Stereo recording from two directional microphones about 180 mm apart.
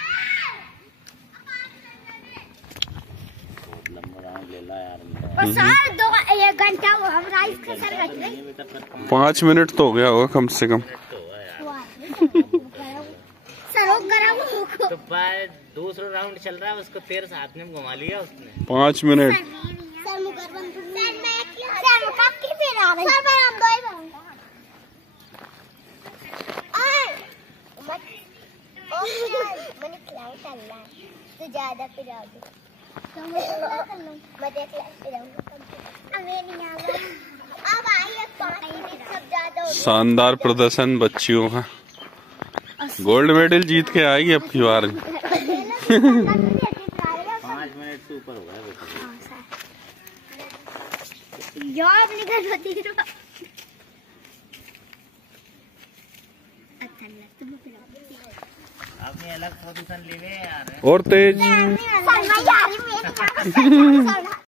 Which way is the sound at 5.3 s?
90° right.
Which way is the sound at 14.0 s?
90° right.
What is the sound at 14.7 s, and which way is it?
Speech, 90° right.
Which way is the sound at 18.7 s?
5° right (ahead or behind).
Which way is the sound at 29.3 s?
15° right (ahead or behind).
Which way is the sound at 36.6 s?
70° right (ahead or behind).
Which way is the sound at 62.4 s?
5° right (ahead or behind).